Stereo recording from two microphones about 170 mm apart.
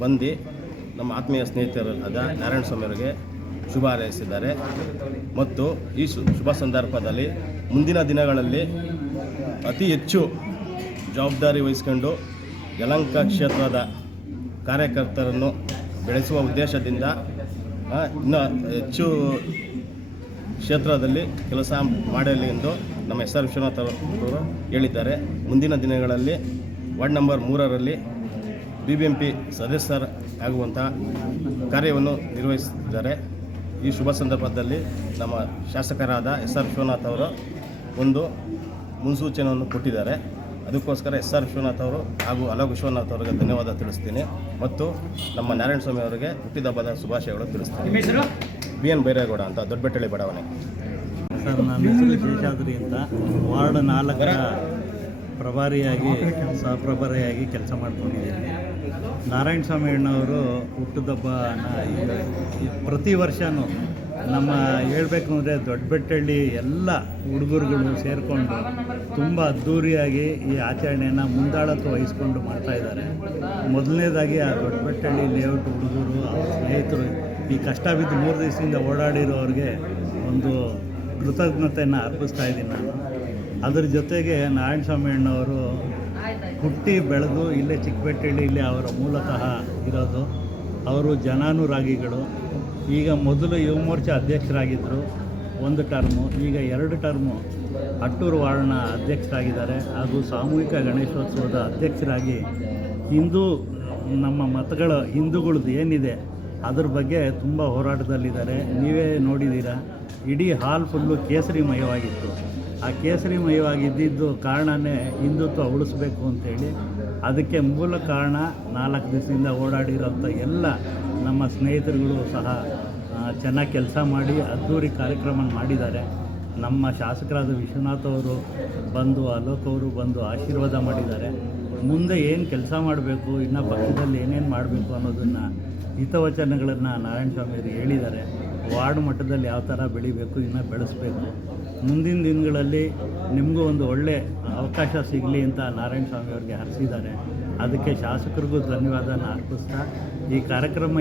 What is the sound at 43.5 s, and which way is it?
A man's voice, 35° right (ahead or behind).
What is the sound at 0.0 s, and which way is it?
Speech, 30° right (ahead or behind).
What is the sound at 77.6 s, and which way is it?
Speech, 20° right (ahead or behind).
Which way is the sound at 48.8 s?
30° right (ahead or behind).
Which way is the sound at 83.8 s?
25° right (ahead or behind).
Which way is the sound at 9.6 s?
35° right (ahead or behind).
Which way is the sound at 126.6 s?
10° right (ahead or behind).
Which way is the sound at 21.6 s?
30° right (ahead or behind).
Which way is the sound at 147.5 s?
10° right (ahead or behind).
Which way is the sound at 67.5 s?
10° right (ahead or behind).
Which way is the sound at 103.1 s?
10° right (ahead or behind).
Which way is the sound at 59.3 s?
25° right (ahead or behind).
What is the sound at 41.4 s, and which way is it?
A man's voice, 25° right (ahead or behind).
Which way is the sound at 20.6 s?
30° right (ahead or behind).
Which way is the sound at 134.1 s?
10° right (ahead or behind).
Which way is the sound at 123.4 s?
10° right (ahead or behind).